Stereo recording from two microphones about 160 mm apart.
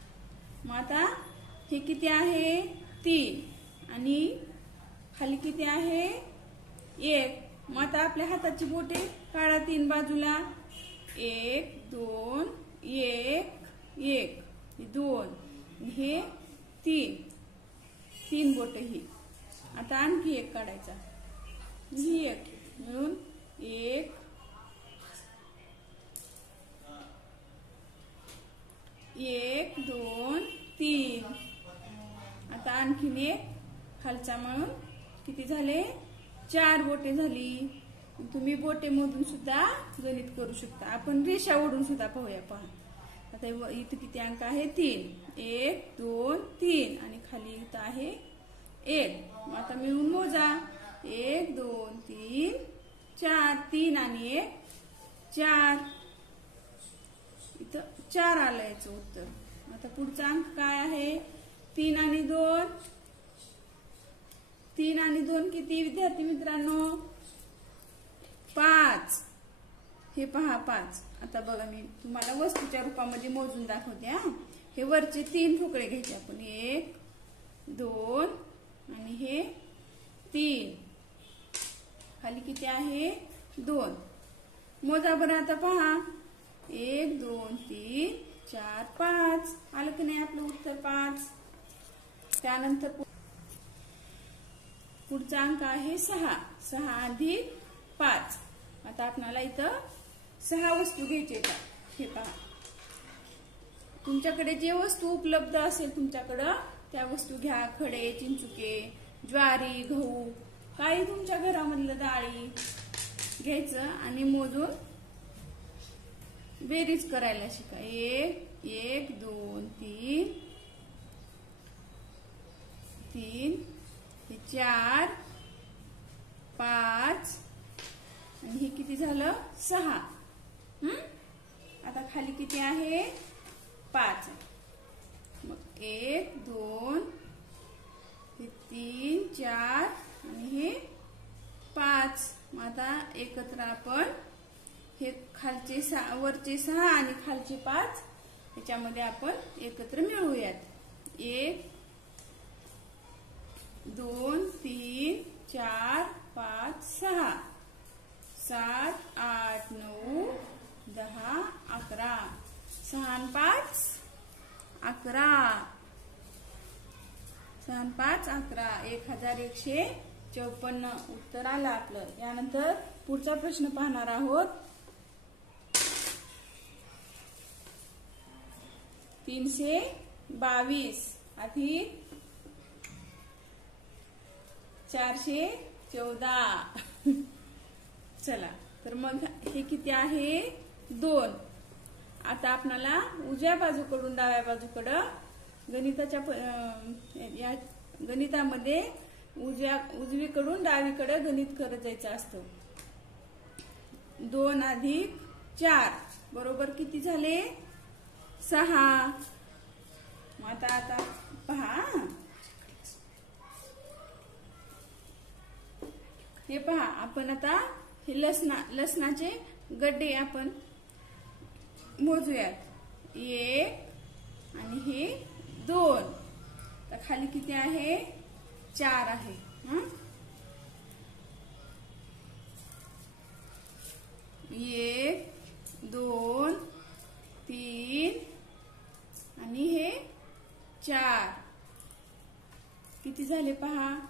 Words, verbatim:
मग आता हे किती आहे तीन आणि खाली किती आहे एक. मग आता आपल्या हाताची बोटे काढा तीन बाजूला. एक दोन एक एक दोन हे तीन तीन बोट ही. आता आणखी एक काढायचा ही एक मिळून एक एक दोन तीन. आता आणखीन एक खालचा म्हणून किती झाले चार बोटे झाली. तुम्ही बोटे मोजून सुद्धा गणित करू शकता. आपण रेषा ओढून सुद्धा पाहूया. पहा आता इथं किती अंक आहे तीन एक दोन तीन आणि खाली इथं आहे एक. मग आता मिळून मोजा एक दोन तीन चार तीन आणि एक चार. इथं चार आलं याचं उत्तर. आता पुढचा अंक काय आहे तीन आणि दोन. तीन आणि दोन किती विद्यार्थी मित्रांनो पाच. हे पहा पाच. आता बघा मी तुम्हाला वस्तूच्या रूपामध्ये मोजून दाखवते. हा हे वरचे तीन ठोकळे घ्यायचे आपण एक दोन आणि हे तीन. खाली किती आहे दोन. मोजा बरं. आता पहा एक दोन तीन चार पाच आलं की नाही आपलं उत्तर पाच. त्यानंतर पुढचा अंक आहे सहा. सहा अधिक पाच. आता आपल्याला इथं सहा वस्तू घ्यायचे. हे पहा तुमच्याकडे जे वस्तू उपलब्ध असेल तुमच्याकडं त्या वस्तू घ्या. खडे चिंचुके ज्वारी गहू काही तुमच्या घरामधलं डाळी घ्यायचं आणि मोजून बेरीज करायला शिका. एक एक दोन तीन तीन हे चार पाच आणि हे किती झालं सहा. हम्म आता खाली किती आहे पाच. मग एक दोन हे तीन चार आणि हे पाच. मग आता एकत्र आपण हे खालचे सहा वरचे सहा आणि खालचे पाच याच्यामध्ये आपण एकत्र मिळवूयात. एक दोन तीन चार पाच सहा सात आठ नऊ दहा अकरा. सहा पाच अकरा. सहा पाच अकरा. एक हजार एकशे चौपन्न उत्तर आलं आपलं. यानंतर पुढचा प्रश्न पाहणार आहोत. तीनशे बावीस अधिक चारशे चौदा. चला तर मग हे किती आहे दोन. आता आपल्याला उजव्या बाजूकडून डाव्या बाजूकडं गणिताच्या या गणितामध्ये उजव्या उजवीकडून डावीकडे गणित करत जायचं असतं. दोन अधिक चार बरोबर किती झाले सहा. आता आता पहा हे पहा आपण आता हे लसणा लसणाचे गड्डे आपण मोजूयात. एक आणि हे दोन. तर खाली किती आहे चार आहे. एक दोन तीन आणि हे चार किती झाले पहा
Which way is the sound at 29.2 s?
45° right (ahead or behind).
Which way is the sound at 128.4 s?
45° right (ahead or behind).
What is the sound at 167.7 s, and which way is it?
A woman's voice, 60° right (ahead or behind).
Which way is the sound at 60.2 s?
45° right (ahead or behind).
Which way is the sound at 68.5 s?
50° right (ahead or behind).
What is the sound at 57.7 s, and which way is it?
A woman's voice, 50° right (ahead or behind).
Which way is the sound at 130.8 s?
30° right (ahead or behind).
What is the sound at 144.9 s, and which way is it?
A woman's voice, 55° right (ahead or behind).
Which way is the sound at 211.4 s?
50° right (ahead or behind).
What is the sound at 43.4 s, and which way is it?
A woman's voice, 45° right (ahead or behind).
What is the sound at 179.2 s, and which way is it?
A woman's voice, 35° right (ahead or behind).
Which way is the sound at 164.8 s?
65° right (ahead or behind).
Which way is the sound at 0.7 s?
45° right (ahead or behind).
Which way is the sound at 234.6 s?
65° right (ahead or behind).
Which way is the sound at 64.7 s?
50° right (ahead or behind).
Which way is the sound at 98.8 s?
40° right (ahead or behind).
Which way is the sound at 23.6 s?
40° right (ahead or behind).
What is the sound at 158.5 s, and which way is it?
A woman's voice, 45° right (ahead or behind).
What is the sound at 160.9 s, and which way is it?
A woman's voice, 45° right (ahead or behind).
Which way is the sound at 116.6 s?
50° right (ahead or behind).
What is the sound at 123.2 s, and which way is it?
A woman's voice, 50° right (ahead or behind).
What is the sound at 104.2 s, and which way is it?
A woman's voice, 55° right (ahead or behind).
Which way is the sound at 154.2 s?
50° right (ahead or behind).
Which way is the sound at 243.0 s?
45° right (ahead or behind).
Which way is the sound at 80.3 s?
50° right (ahead or behind).